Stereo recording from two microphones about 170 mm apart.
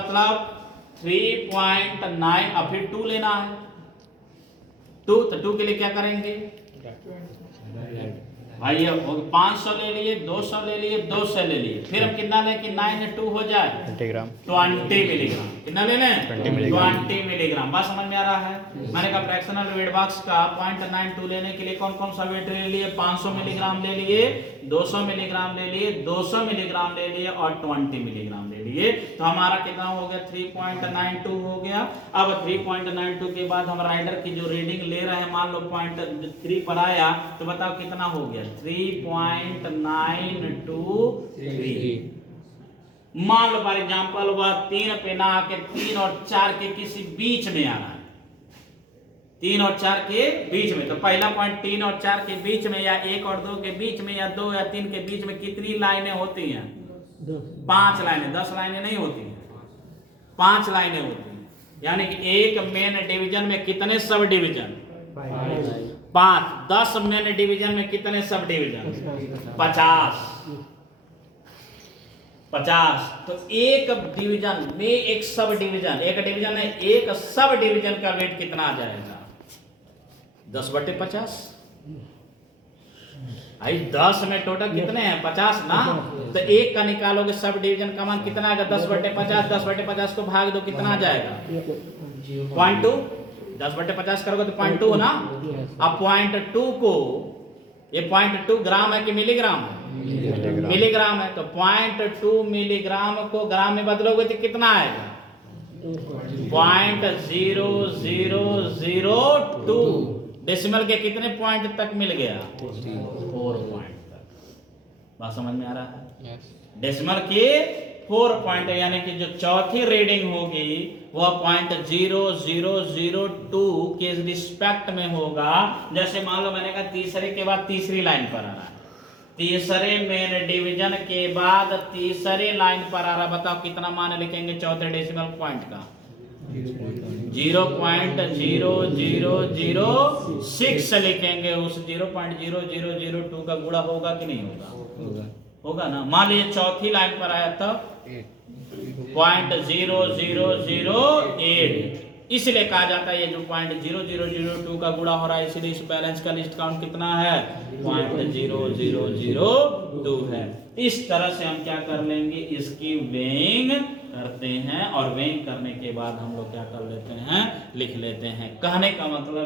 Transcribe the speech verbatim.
मतलब three point nine और फिर टू लेना है, टू तो टू के लिए क्या करेंगे भाई, ये पाँच सौ ले लिए, दो सौ ले लिए, दो सौ ले लिए, फिर हम कितना लें कि नाइन टू हो जाए ट्वेंटी ग्राम ट्वेंटी मिलीग्राम, कितना ले लें ट्वेंटी मिलीग्राम। बात समझ में आ रहा है। मैंने कहा फ्रैक्शनल वेट बॉक्स का पॉइंट नाइन टू लेने के लिए कौन कौन सा वेट ले लिए, पाँच सौ मिलीग्राम ले लिए, दो सौ मिलीग्राम ले लिए, दो सौ मिलीग्राम ले लिए और ट्वेंटी मिलीग्राम ले लिए। तो हमारा कितना हो गया थ्री पॉइंट नाइन टू हो गया। अब थ्री पॉइंट नाइन टू के बाद हम राइडर की जो रीडिंग ले रहे हैं, मान लो पॉइंट थ्री पर आया, तो बताओ कितना हो गया three point nine to three. मान लो फॉर एग्जांपल वह तीन पे ना आके तीन और चार के किसी बीच में आ रहा है, तीन और चार के बीच में, तो पहला पॉइंट तीन और चार के बीच में या एक और दो के बीच में या दो या तीन के बीच में कितनी लाइनें होती हैं, पांच लाइनें, दस लाइनें नहीं होती हैं, पांच लाइनें होती हैं। यानी कि एक मेन डिवीजन में कितने सब डिवीजन, पांच। दस मेन डिवीजन में कितने सब डिवीजन, पचास, पचास। तो एक डिवीजन में एक सब डिवीजन, एक डिवीजन है, एक सब डिवीजन का वेट कितना आ जाएगा, दस बटे पचास। भाई दस में टोटल कितने हैं, पचास ना, तो एक का निकालोगे सब डिवीजन का मान कितना आएगा, दस बटे पचास। दस बटे पचास को भाग दो, कितना आ जाएगा पॉइंट टू। दस बटे पचास करोगे तो पॉइंट टू ना। अब पॉइंट टू को, ये पॉइंट टू ग्राम है कि मिलीग्राम है, मिलीग्राम है, तो पॉइंट टू मिलीग्राम को ग्राम में बदलोगे तो कितना आएगा, point zero zero zero to. Decimal के कितने पॉइंट तक मिल गया, फोर पॉइंट तक। बात समझ में आ रहा है। डेसिमल के फोर पॉइंट, यानी कि जो चौथी रीडिंग होगी वह point zero zero zero to के रिस्पेक्ट में होगा। जैसे मान लो मैंने कहा तीसरे के बाद तीसरी लाइन पर आ रहा है, तीसरे मेन डिवीजन के बाद तीसरे लाइन पर आ रहा, बताओ कितना मान लिखेंगे चौथे डेसिमल पॉइंट का, zero point zero zero zero six लिखेंगे। उस zero point zero zero zero to का गुणा होगा कि नहीं होगा, होगा ना। मान लीजिए चौथी लाइन पर आया तब point zero zero zero eight, इसलिए कहा जाता है ये जो point zero zero zero to का गुणा हो रहा है, इसलिए इस बैलेंस का लिस्ट काउंट कितना है, point zero zero zero to है। इस तरह से हम क्या कर लेंगे, इसकी वेइंग करते हैं और वेइंग करने के बाद हम लोग क्या कर लेते हैं, लिख लेते हैं। कहने का मतलब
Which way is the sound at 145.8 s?
15° left (ahead or behind).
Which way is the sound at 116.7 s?
15° left (ahead or behind).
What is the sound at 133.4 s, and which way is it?
Speech, 25° left (ahead or behind).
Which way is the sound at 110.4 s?
25° left (ahead or behind).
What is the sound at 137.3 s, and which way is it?
Speech, 25° left (ahead or behind).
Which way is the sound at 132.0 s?
10° left (ahead or behind).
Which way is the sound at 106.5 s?
20° left (ahead or behind).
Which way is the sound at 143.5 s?
25° left (ahead or behind).